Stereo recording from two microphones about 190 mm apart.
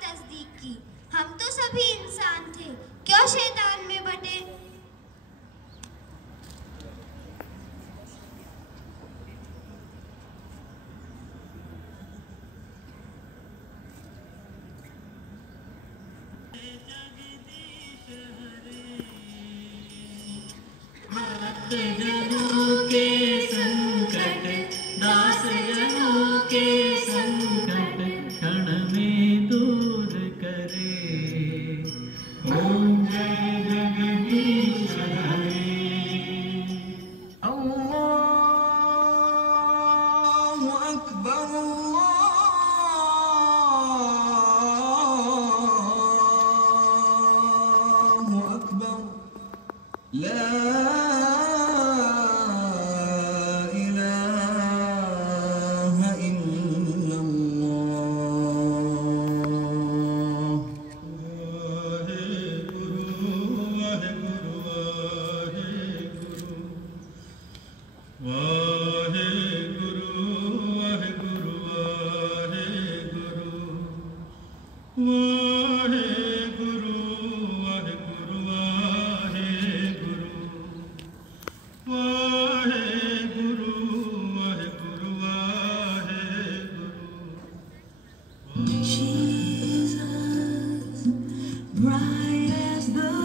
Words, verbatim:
तस्दीक की। हम तो सभी इंसान थे, क्यों शैतान में बटे। जनों के संकट, दास जनों के संकट क्षण में दूर करे। ओम जय जगदीश हरे। अल्लाहु अकबर, अल्लाहु अकबर। ला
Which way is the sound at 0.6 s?
40° right (ahead or behind).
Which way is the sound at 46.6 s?
40° right (ahead or behind).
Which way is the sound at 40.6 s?
60° right (ahead or behind).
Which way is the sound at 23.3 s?
40° right (ahead or behind).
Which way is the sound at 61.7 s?
45° right (ahead or behind).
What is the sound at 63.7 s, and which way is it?
Mantra, 40° right (ahead or behind).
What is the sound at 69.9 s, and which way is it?
Music, 45° right (ahead or behind).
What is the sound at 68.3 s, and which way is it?
Mantra, 45° right (ahead or behind).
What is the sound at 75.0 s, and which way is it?
Chant, 45° right (ahead or behind).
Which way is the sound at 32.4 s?
55° right (ahead or behind).